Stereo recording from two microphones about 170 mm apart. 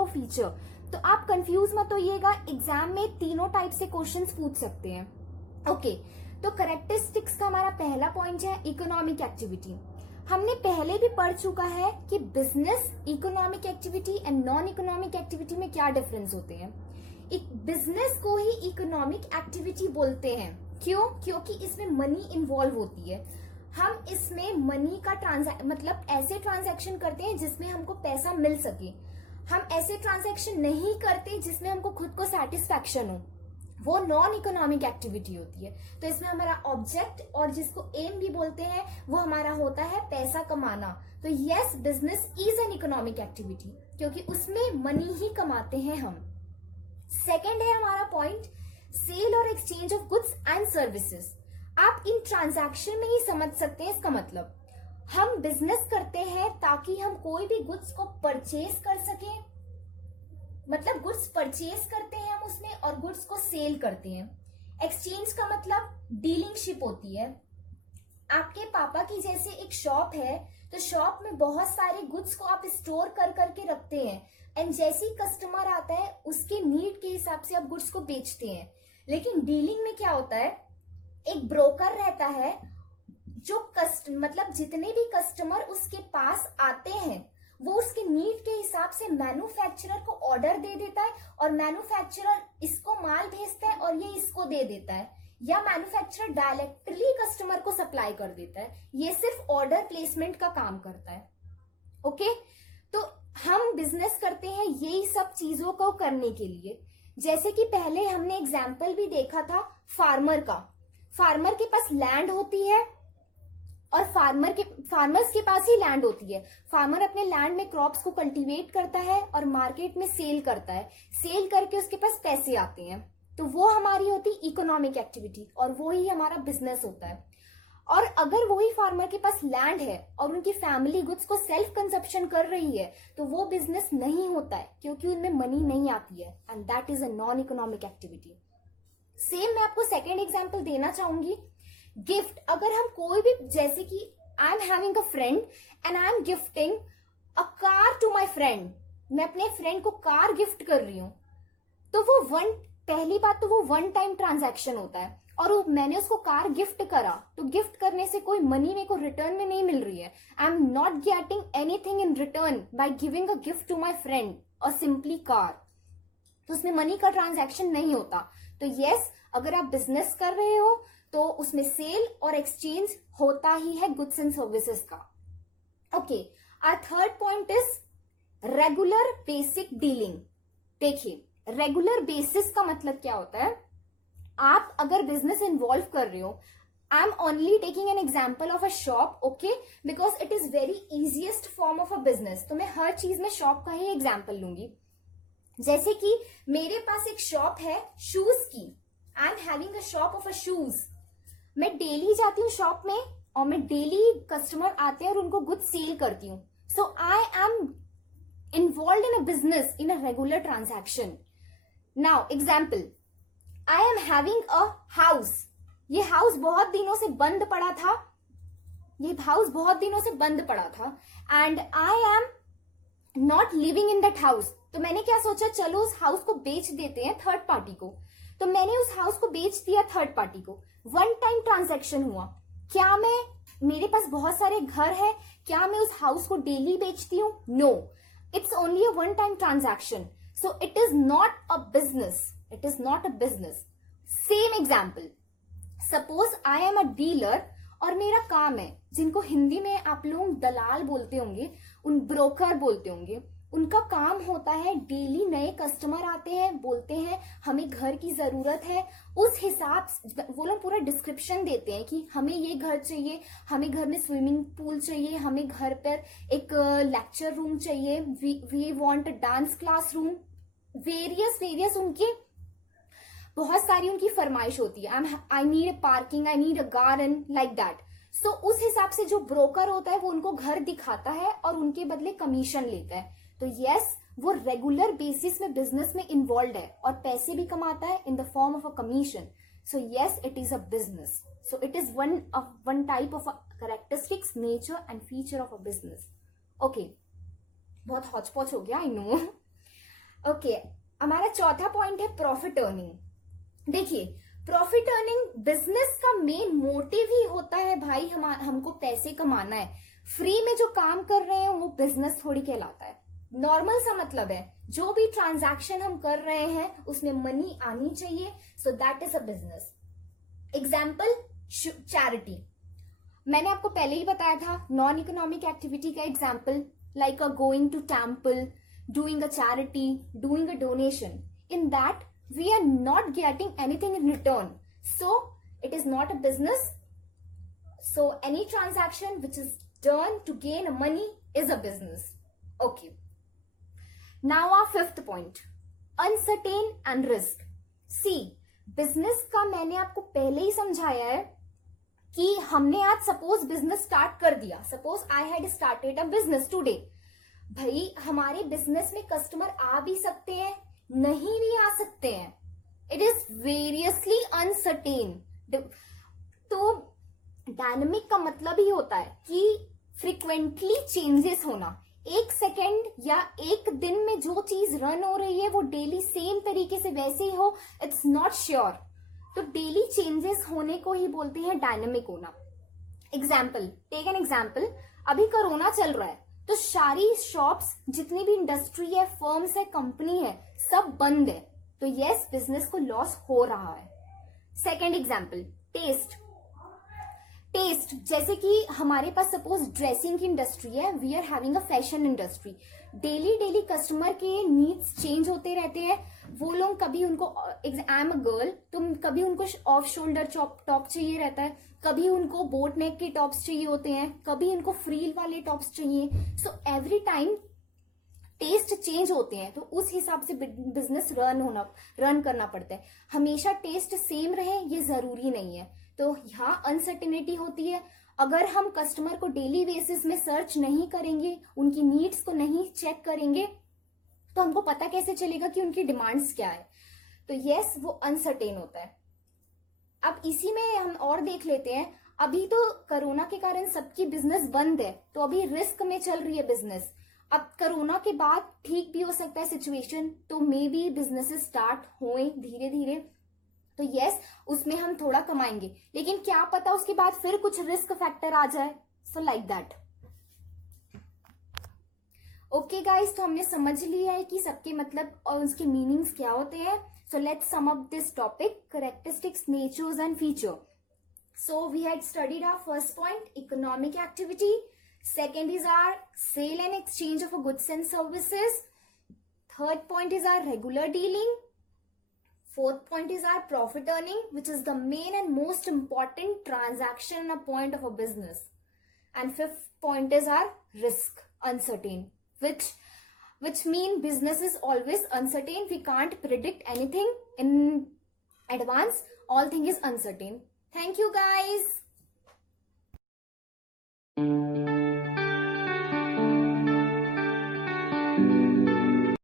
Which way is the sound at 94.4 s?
45° left (ahead or behind).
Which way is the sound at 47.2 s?
45° left (ahead or behind).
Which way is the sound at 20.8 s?
45° left (ahead or behind).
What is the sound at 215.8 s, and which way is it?
A woman's voice, 20° left (ahead or behind).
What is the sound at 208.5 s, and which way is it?
A woman's voice, 35° left (ahead or behind).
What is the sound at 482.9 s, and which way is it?
A woman's voice, 50° left (ahead or behind).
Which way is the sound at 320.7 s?
45° left (ahead or behind).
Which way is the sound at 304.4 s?
45° left (ahead or behind).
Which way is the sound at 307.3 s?
60° left (ahead or behind).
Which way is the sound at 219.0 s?
25° left (ahead or behind).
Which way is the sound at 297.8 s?
45° left (ahead or behind).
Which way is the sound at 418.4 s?
35° left (ahead or behind).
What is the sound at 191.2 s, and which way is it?
A woman's voice, 45° left (ahead or behind).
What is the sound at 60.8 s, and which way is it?
A woman's voice, 55° left (ahead or behind).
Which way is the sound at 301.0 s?
45° left (ahead or behind).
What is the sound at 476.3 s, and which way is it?
A woman's voice, 55° left (ahead or behind).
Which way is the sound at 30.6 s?
45° left (ahead or behind).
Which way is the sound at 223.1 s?
40° left (ahead or behind).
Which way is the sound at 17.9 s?
55° left (ahead or behind).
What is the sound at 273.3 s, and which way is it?
A woman's voice, 35° left (ahead or behind).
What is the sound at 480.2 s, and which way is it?
A woman's voice, 50° left (ahead or behind).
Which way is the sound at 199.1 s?
45° left (ahead or behind).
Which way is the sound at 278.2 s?
35° left (ahead or behind).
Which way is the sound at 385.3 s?
25° left (ahead or behind).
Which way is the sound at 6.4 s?
40° left (ahead or behind).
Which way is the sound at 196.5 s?
50° left (ahead or behind).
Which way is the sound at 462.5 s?
40° left (ahead or behind).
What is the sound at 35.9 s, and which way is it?
Speech, 55° left (ahead or behind).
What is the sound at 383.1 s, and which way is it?
A woman's voice, 30° left (ahead or behind).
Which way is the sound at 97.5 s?
45° left (ahead or behind).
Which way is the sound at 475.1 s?
40° left (ahead or behind).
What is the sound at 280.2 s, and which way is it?
A woman's voice, 30° left (ahead or behind).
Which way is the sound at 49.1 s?
45° left (ahead or behind).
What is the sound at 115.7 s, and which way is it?
A woman's voice, 40° left (ahead or behind).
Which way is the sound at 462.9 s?
40° left (ahead or behind).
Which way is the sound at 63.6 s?
45° left (ahead or behind).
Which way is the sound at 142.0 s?
30° left (ahead or behind).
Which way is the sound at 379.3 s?
15° left (ahead or behind).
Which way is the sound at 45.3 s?
50° left (ahead or behind).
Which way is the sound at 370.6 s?
30° left (ahead or behind).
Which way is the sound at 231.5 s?
20° left (ahead or behind).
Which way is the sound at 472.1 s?
60° left (ahead or behind).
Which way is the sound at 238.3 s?
30° left (ahead or behind).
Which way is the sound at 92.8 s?
45° left (ahead or behind).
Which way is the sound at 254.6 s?
35° left (ahead or behind).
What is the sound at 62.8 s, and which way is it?
A woman's voice, 60° left (ahead or behind).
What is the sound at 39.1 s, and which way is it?
A woman's voice, 50° left (ahead or behind).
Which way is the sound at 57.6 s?
55° left (ahead or behind).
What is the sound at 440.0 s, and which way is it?
A woman's voice, 45° left (ahead or behind).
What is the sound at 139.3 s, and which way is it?
A woman's voice, 35° left (ahead or behind).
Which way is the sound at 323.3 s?
35° left (ahead or behind).